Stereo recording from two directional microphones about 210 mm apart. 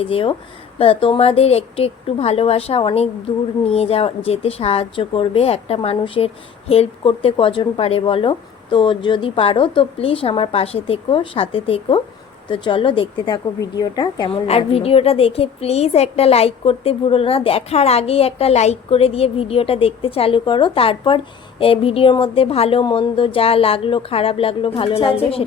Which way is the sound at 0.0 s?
25° left (ahead or behind).